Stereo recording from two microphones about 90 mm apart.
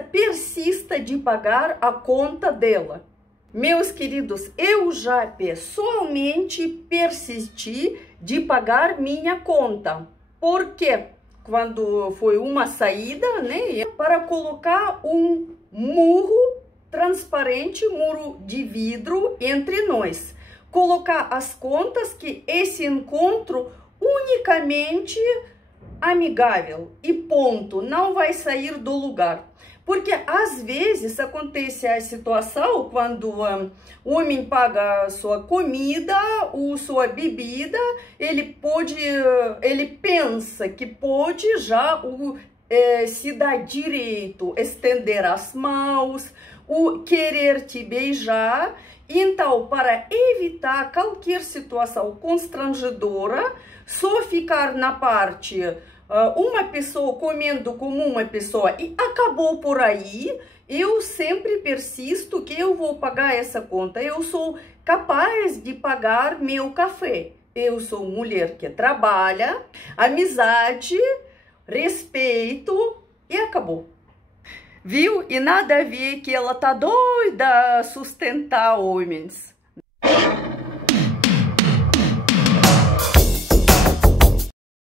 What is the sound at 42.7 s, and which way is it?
Speech, 15° right (ahead or behind).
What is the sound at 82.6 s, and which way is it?
Music, centre (ahead or behind).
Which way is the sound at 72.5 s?
10° right (ahead or behind).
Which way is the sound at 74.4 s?
20° right (ahead or behind).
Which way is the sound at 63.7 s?
20° right (ahead or behind).